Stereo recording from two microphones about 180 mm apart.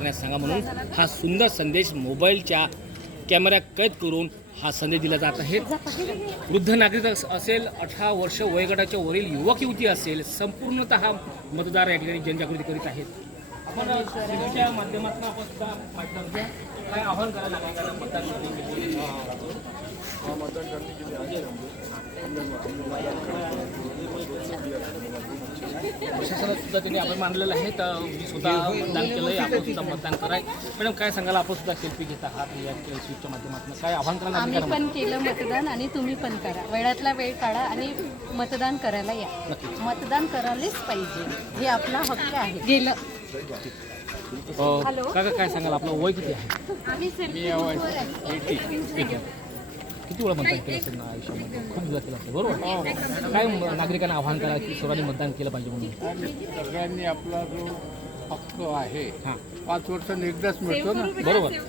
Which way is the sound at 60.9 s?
30° right (ahead or behind).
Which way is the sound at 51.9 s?
25° right (ahead or behind).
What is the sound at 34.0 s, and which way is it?
A woman's voice, centre (ahead or behind).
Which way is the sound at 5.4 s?
65° right (ahead or behind).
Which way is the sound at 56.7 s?
10° right (ahead or behind).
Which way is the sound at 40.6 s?
Centre (ahead or behind).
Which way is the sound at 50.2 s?
30° right (ahead or behind).